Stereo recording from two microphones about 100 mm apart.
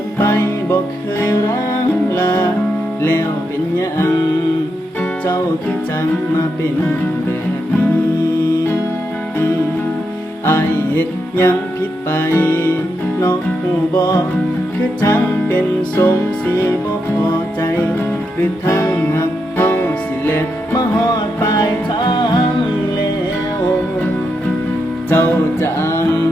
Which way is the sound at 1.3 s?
35° left (ahead or behind).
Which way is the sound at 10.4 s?
20° left (ahead or behind).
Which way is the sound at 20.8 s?
40° left (ahead or behind).